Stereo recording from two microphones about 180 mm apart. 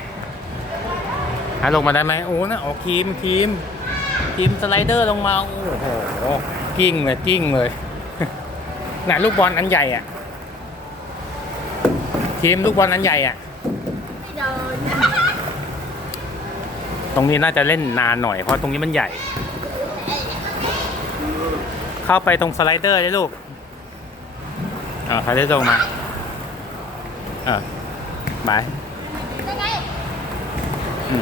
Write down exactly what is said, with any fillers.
อ่ะลงมาได้ไหมโอ้นะโอ้ครีมครีมครีมสไลเดอร์ลงมาโอ้โหกิ้งเลยกิ้งเลยหนาลูกบอลอันใหญ่อ่ะครีมลูกบอลอันใหญ่อ่ะตรงนี้น่าจะเล่นนานหน่อยเพราะตรงนี้มันใหญ่เข้าไปตรงสไลเดอร์ได้ลูกอ่าสไลเดอร์ลงมาเออไป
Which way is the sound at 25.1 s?
15° left (ahead or behind).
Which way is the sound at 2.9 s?
35° left (ahead or behind).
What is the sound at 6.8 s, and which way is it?
Speech, 90° left.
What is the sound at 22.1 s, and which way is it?
Speech, 10° left (ahead or behind).